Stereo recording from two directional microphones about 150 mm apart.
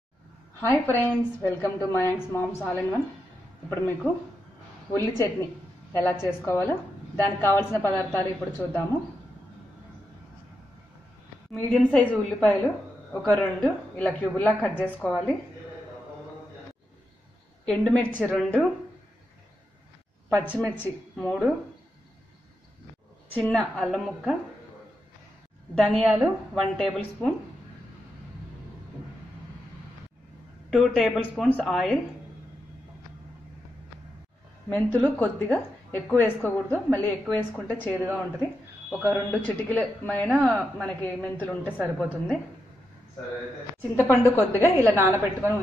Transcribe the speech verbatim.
Hi friends, welcome to Mayank's moms all in one. ఇప్పుడు మీకు ఉల్లి చట్నీ ఎలా చేసుకోవాలో దానికి కావాల్సిన పదార్థాలు ఇప్పుడు చూద్దాము. మీడియం సైజు ఉల్లిపాయలు ఒక రెండు ఇలా క్యూబుల్లా కట్ చేసుకోవాలి. ఎండుమిర్చి రెండు, పచ్చిమిర్చి మూడు, చిన్న అల్లం ముక్క, ధనియాలు one table spoon, two table spoons oil, మెంతులు కొద్దిగా ఎక్కువ వేసుకోకూడదు, మళ్ళీ ఎక్కువ వేసుకుంటే చేదుగా ఉంటుంది. ఒక రెండు చిటికలమైన మనకి మెంతులు ఉంటే సరిపోతుంది. చింతపండు కొద్దిగా ఇలా నానబెట్టుకొని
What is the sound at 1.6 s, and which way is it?
A woman's voice, 20° left (ahead or behind).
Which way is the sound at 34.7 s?
10° left (ahead or behind).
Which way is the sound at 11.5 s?
10° left (ahead or behind).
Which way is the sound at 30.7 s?
5° right (ahead or behind).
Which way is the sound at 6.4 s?
15° left (ahead or behind).